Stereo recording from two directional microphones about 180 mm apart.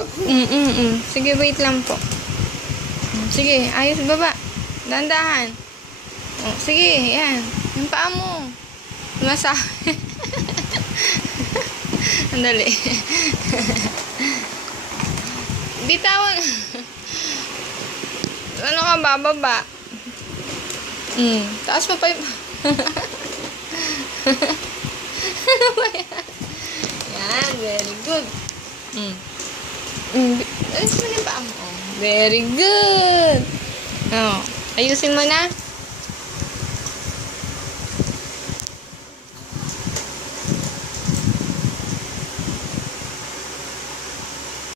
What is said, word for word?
Mm-mm-mm. Sige, wait lang po. Sige, ayos baba. Dandahan. Oh, sige, yan. Yung paa mo. Masakit. Andali. Bitawan. Ano ka, bababa? Mm. Taas mo pa yung... Ano ba yan? Yan, very good. Mm. Mm. Ayos mo na yung paa mo. Oh, very good. Oh, ayusin mo na.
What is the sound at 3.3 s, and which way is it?
Speech, 20° left (ahead or behind).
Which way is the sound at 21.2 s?
30° left (ahead or behind).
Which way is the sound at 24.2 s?
15° left (ahead or behind).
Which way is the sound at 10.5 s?
20° left (ahead or behind).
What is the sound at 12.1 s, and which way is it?
Speech, 25° left (ahead or behind).